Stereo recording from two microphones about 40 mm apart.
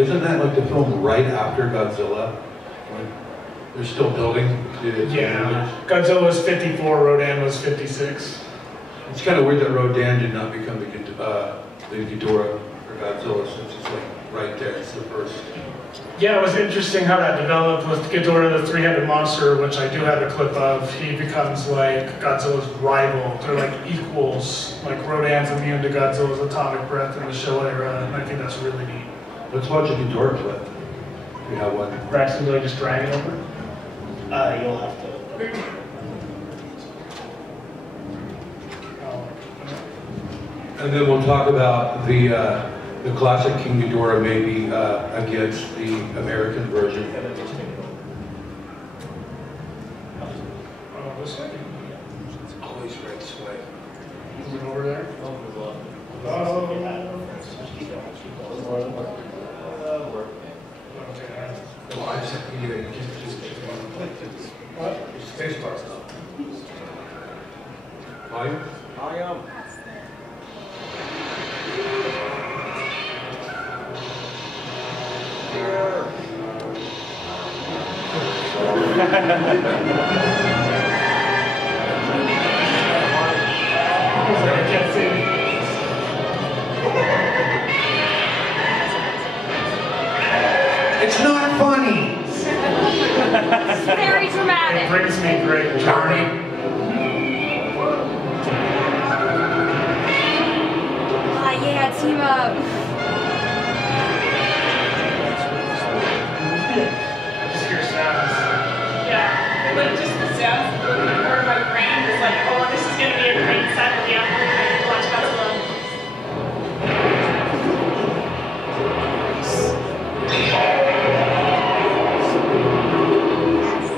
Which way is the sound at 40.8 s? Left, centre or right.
Centre.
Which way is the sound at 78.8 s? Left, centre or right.
Centre.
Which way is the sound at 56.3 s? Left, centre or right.
Centre.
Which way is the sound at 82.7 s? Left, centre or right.
Centre.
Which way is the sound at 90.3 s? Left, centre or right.
Centre.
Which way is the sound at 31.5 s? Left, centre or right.
Centre.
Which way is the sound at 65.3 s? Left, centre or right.
Centre.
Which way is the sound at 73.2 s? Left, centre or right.
Right.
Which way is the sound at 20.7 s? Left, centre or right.
Centre.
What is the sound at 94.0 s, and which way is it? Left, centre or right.
A woman's voice, centre.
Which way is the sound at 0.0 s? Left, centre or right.
Centre.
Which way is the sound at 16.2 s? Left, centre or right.
Centre.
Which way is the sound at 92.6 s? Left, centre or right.
Centre.